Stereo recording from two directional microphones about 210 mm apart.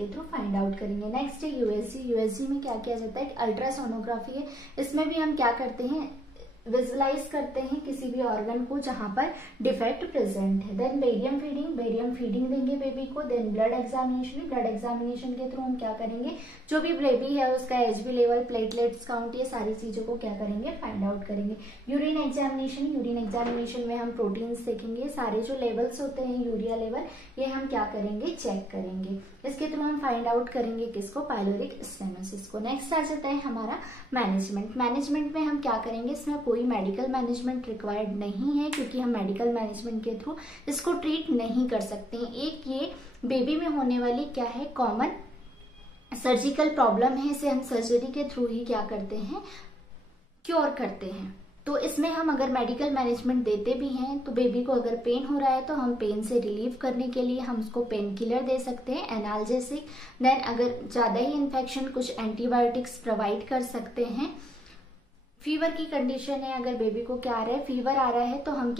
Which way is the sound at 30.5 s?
10° right (ahead or behind).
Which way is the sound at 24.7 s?
10° right (ahead or behind).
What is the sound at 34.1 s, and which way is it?
A woman's voice, 10° right (ahead or behind).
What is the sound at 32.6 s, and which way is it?
A woman's voice, 20° right (ahead or behind).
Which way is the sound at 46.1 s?
5° right (ahead or behind).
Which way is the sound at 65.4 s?
Centre (ahead or behind).